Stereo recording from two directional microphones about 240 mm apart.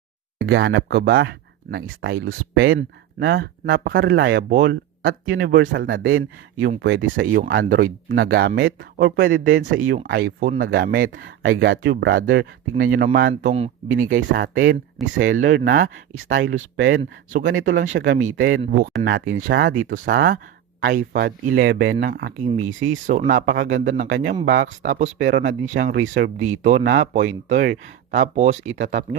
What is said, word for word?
Naghahanap ka ba ng stylus pen na napaka-reliable at universal na din, yung pwede sa iyong Android na gamit or pwede din sa iyong iPhone na gamit? I got you, brother. Tingnan nyo naman tong binigay sa atin ni seller na stylus pen. So ganito lang siya gamitin. Bukan natin siya dito sa iPad eleven ng aking misis. So napakaganda ng kanyang box, tapos pero na din siyang reserve dito na pointer. Tapos itatap nyo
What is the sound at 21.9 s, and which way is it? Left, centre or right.
Speech, right.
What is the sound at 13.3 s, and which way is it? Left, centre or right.
Speech, right.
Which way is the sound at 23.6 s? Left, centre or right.
Right.